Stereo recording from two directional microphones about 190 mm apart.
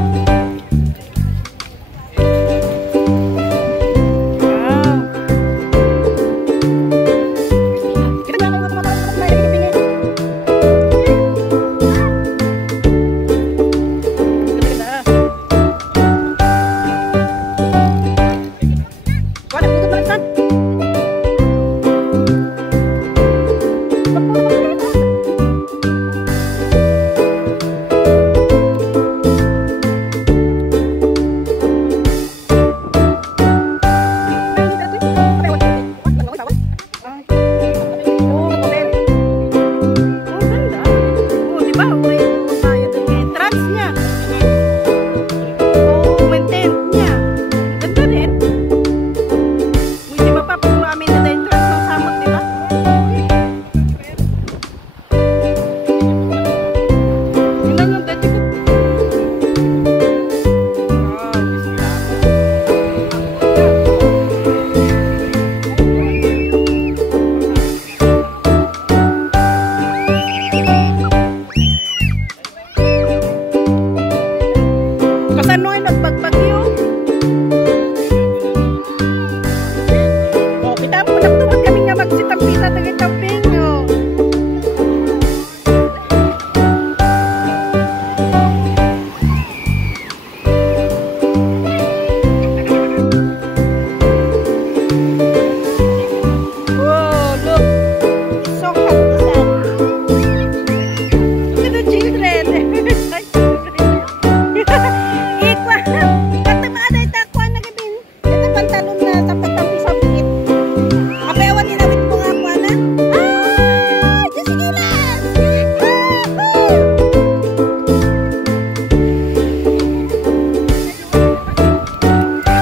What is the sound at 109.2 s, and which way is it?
Music, 15° right (ahead or behind).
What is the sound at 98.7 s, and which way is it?
Music, centre (ahead or behind).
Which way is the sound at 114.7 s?
25° right (ahead or behind).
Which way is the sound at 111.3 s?
20° right (ahead or behind).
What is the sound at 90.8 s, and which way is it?
Music, 5° right (ahead or behind).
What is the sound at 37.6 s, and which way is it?
Music, 5° right (ahead or behind).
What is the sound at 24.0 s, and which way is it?
Music, centre (ahead or behind).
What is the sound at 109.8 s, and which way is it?
Music, centre (ahead or behind).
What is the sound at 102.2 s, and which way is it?
Music, centre (ahead or behind).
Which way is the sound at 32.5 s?
Centre (ahead or behind).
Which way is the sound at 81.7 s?
5° right (ahead or behind).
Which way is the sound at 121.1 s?
Centre (ahead or behind).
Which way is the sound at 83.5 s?
15° right (ahead or behind).